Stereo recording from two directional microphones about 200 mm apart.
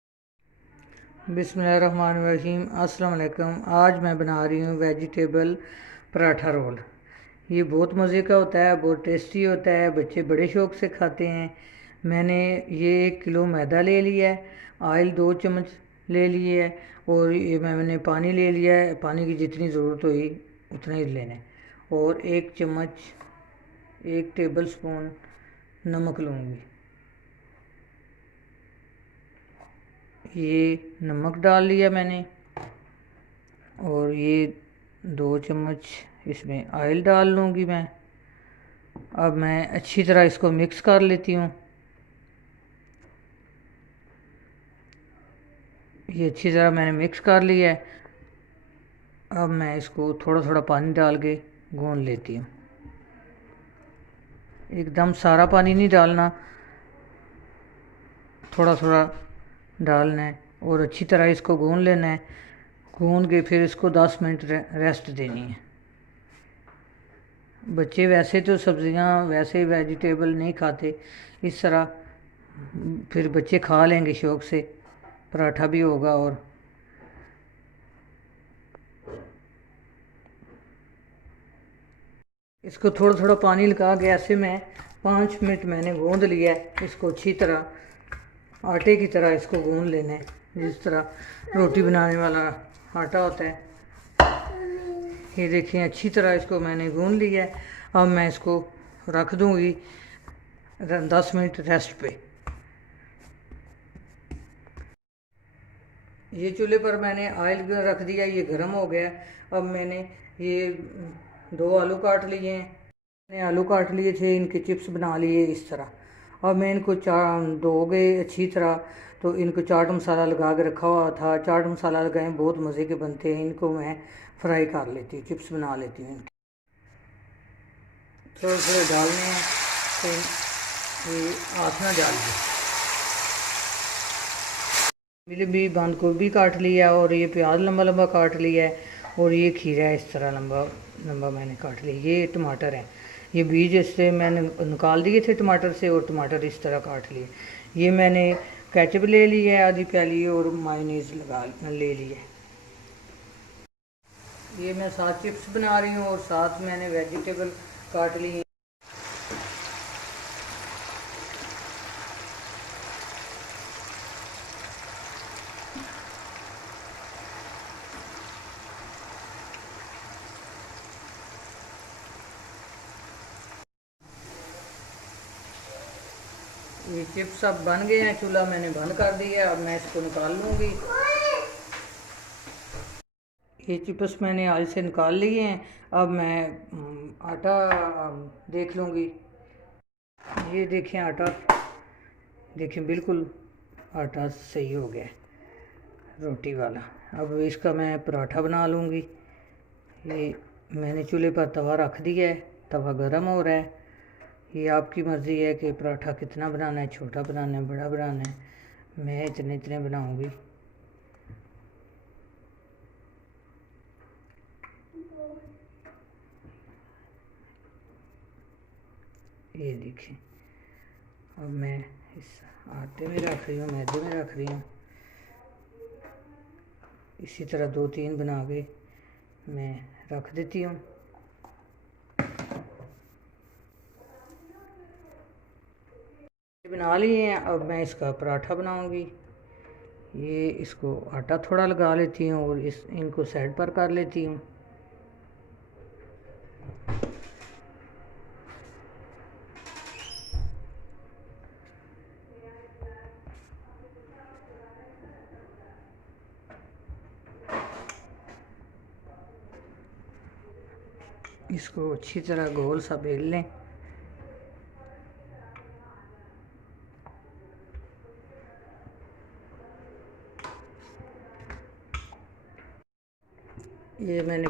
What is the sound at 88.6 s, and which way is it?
Speech, 55° right (ahead or behind).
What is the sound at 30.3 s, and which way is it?
Speech, 55° right (ahead or behind).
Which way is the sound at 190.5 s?
40° right (ahead or behind).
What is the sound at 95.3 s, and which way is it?
Speech, 55° right (ahead or behind).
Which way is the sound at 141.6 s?
45° right (ahead or behind).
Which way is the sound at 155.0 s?
45° right (ahead or behind).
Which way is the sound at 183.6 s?
30° right (ahead or behind).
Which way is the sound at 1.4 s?
40° right (ahead or behind).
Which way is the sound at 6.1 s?
60° right (ahead or behind).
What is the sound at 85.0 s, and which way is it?
Speech, 45° right (ahead or behind).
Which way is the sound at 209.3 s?
45° right (ahead or behind).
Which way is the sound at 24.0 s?
60° right (ahead or behind).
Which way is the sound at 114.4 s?
10° right (ahead or behind).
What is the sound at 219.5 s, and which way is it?
A man's voice, 45° right (ahead or behind).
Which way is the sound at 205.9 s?
45° right (ahead or behind).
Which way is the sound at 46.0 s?
55° right (ahead or behind).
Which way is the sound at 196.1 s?
40° right (ahead or behind).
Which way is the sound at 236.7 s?
40° right (ahead or behind).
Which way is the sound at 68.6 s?
50° right (ahead or behind).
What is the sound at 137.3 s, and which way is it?
Speech, 40° right (ahead or behind).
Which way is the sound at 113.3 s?
15° right (ahead or behind).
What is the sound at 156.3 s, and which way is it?
Speech, 40° right (ahead or behind).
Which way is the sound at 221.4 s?
50° right (ahead or behind).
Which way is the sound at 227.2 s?
40° right (ahead or behind).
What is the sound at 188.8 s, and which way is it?
Speech, 40° right (ahead or behind).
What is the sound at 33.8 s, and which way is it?
Speech, 50° right (ahead or behind).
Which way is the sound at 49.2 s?
50° right (ahead or behind).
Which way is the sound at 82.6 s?
55° right (ahead or behind).